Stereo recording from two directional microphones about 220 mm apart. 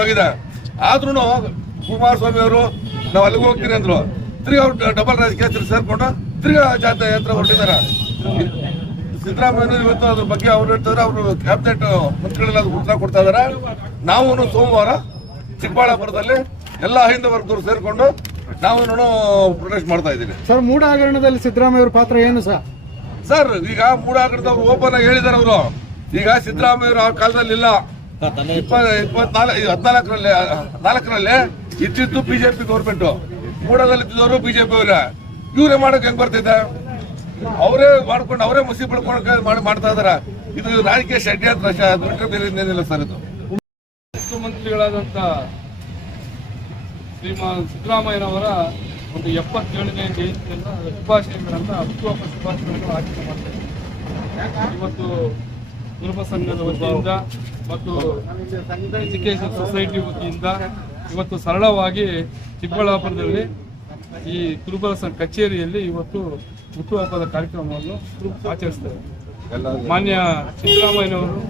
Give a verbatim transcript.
ಆದ್ರೂ ಕುಮಾರಸ್ವಾಮಿ ಅವರು ನಾವು ಅಲ್ಲಿಗೆ ಹೋಗ್ತೀನಿ ಅಂದ್ರು, ತಿರ್ಗಾ ಅವ್ರು ಡಬಲ್ ರಾಜಕೀಯ ಸೇರ್ಕೊಂಡು ತಿರ್ಗಾ ಜಾತ್ರೆ ಯಾತ್ರೆ ಹೊರಟಿದ್ದಾರೆ. ಸಿದ್ದರಾಮಯ್ಯ ಇವತ್ತು ಅದ್ರ ಬಗ್ಗೆ ಅವ್ರು ಹೇಳ್ತಾರೆ, ಅವರು ಕ್ಯಾಬಿನೆಟ್ ಮಂತ್ರಿಗಳೆಲ್ಲ ಉತ್ತರ ಕೊಡ್ತಾ ಇದಾರೆ. ನಾವು ಸೋಮವಾರ ಚಿಕ್ಕಬಳ್ಳಾಪುರದಲ್ಲಿ ಎಲ್ಲ ಅಹಿಂದ ವರ್ಗದವರು ಸೇರ್ಕೊಂಡು ನಾವು ಪ್ರೊಟೆಸ್ಟ್ ಮಾಡ್ತಾ ಇದ್ದೀವಿ. ಸರ್, ಮೂಢ ಹಗರಣದಲ್ಲಿ ಸಿದ್ದರಾಮಯ್ಯ ಅವ್ರ ಪಾತ್ರ ಏನು ಸರ್? ಸರ್, ಈಗ ಮೂಢ ಹಗರಣದವ್ರು ಓಪನ್ ಆಗಿ ಹೇಳಿದಾರೆ. ಅವರು ಈಗ ಸಿದ್ದರಾಮಯ್ಯ ಆ ಕಾಲದಲ್ಲಿ ಇಲ್ಲ, ಇಪ್ಪತ್ನಾಲ್ಕು ಹದಿನಾಲ್ಕರಲ್ಲಿ ನಾಲ್ಕರಲ್ಲಿ ಇದ್ದಿದ್ದು ಬಿಜೆಪಿ ಗೌರ್ಮೆಂಟ್, ಮೂಢದಲ್ಲಿ ಇದ್ದಿದ್ದವರು ಬಿಜೆಪಿ ಅವರೇ. ಇವರೇ ಮಾಡಕ್ ಹೆಂಗ್ ಬರ್ತಿದೆ? ಅವರೇ ಮಾಡ್ಕೊಂಡು ಅವರೇ ಮುಸಿ ಬಿಡ್ಕೊಂಡು ಮಾಡ್ತಾ ಇದಾರೆ. ಇದು ರಾಜಕೀಯ ಷಡ್ಯಂತ್ರ ಬಿಟ್ಟರೆ ಬೇರೆ ಇನ್ನೇನಿಲ್ಲ ಸರ್. ಇದು ಮುಖ್ಯಮಂತ್ರಿಗಳಾದಂತ ಶ್ರೀಮಾನ್ ಸಿದ್ದರಾಮಯ್ಯನವರ ಒಂದು ಎಪ್ಪತ್ತೇಳನೇ ಜಯಂತಿಯನ್ನ ಶುಭಾಶಯಗಳನ್ನ ಹುಟ್ಟುಹಬ್ಬ ಶುಭಾಶಯಗಳನ್ನು ಆಚರಣೆ ಮಾಡ್ತಾರೆ. ಇವತ್ತು ಧರ್ಮ ಸಂಘದ ವತಿಯಿಂದ ಮತ್ತು ಎಜುಕೇಶನ್ ಸೊಸೈಟಿ ವತಿಯಿಂದ ಇವತ್ತು ಸರಳವಾಗಿ ಚಿಕ್ಕಬಳ್ಳಾಪುರದಲ್ಲಿ ಈ ಕುರುಬರ ಸಂಘ ಕಚೇರಿಯಲ್ಲಿ ಇವತ್ತು ಹುಟ್ಟುಹಬ್ಬದ ಕಾರ್ಯಕ್ರಮವನ್ನು ಆಚರಿಸ್ತಾರೆ. ಮಾನ್ಯ ಸಿದ್ದರಾಮಯ್ಯನವರು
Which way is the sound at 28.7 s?
5° left (ahead or behind).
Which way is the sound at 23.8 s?
5° left (ahead or behind).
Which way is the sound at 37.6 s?
5° left (ahead or behind).